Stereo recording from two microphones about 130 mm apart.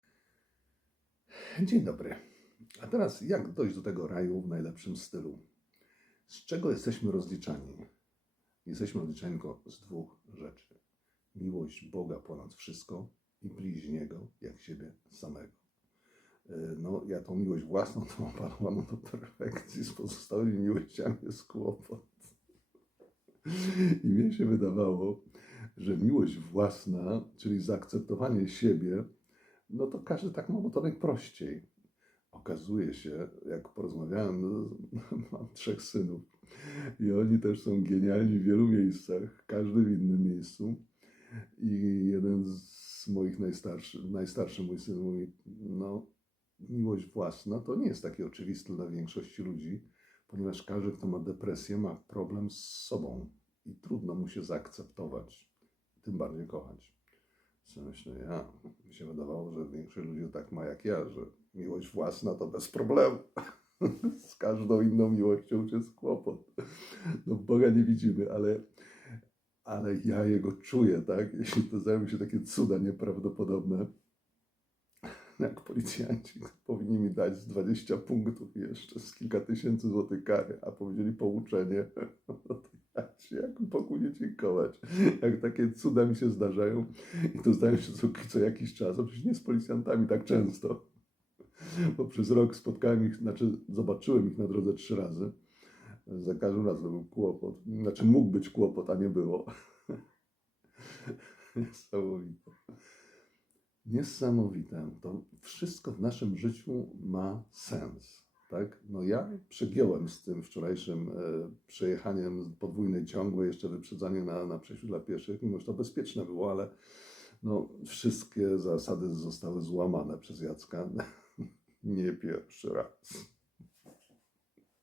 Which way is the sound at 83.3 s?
5° right (ahead or behind).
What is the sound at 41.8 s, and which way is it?
Mantra, 5° left (ahead or behind).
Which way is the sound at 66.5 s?
10° left (ahead or behind).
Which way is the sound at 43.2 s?
5° left (ahead or behind).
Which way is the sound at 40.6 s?
5° right (ahead or behind).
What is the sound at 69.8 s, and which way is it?
Speech, 5° left (ahead or behind).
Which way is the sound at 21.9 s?
25° right (ahead or behind).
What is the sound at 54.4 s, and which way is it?
Speech, centre (ahead or behind).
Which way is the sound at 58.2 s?
Centre (ahead or behind).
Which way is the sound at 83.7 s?
5° left (ahead or behind).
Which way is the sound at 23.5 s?
5° left (ahead or behind).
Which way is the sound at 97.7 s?
5° left (ahead or behind).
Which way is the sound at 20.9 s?
Centre (ahead or behind).